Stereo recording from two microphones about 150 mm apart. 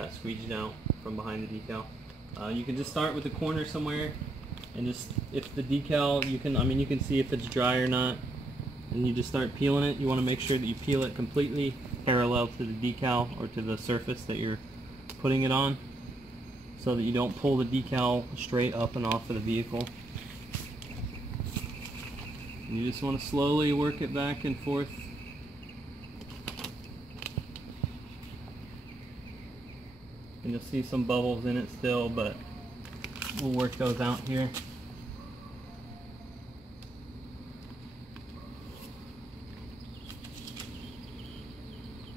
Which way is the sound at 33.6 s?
15° right (ahead or behind).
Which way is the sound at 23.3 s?
20° right (ahead or behind).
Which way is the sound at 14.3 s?
35° right (ahead or behind).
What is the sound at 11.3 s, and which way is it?
Speech, 35° right (ahead or behind).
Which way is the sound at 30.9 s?
5° right (ahead or behind).